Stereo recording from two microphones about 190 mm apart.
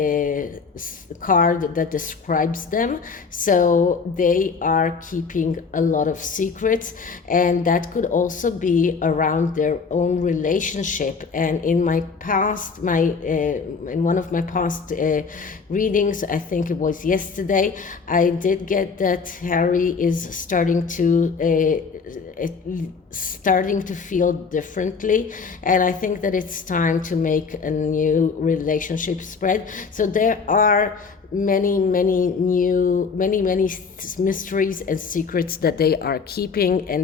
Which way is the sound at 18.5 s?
45° left (ahead or behind).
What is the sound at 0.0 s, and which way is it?
A woman's voice, 45° left (ahead or behind).